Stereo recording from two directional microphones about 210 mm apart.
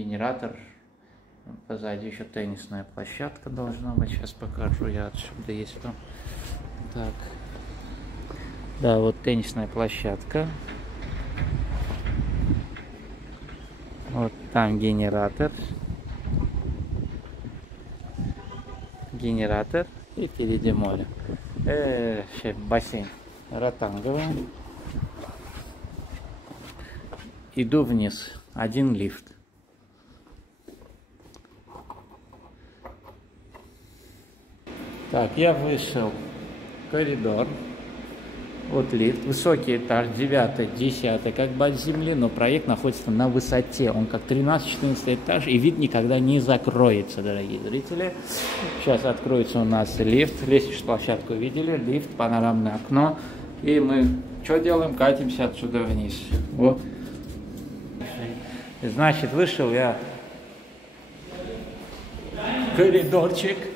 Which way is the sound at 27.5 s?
5° left (ahead or behind).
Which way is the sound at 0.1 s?
5° left (ahead or behind).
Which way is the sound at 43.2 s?
15° left (ahead or behind).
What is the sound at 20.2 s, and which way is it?
Speech, 20° left (ahead or behind).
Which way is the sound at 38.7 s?
15° left (ahead or behind).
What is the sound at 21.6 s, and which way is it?
Speech, 15° left (ahead or behind).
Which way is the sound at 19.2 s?
5° left (ahead or behind).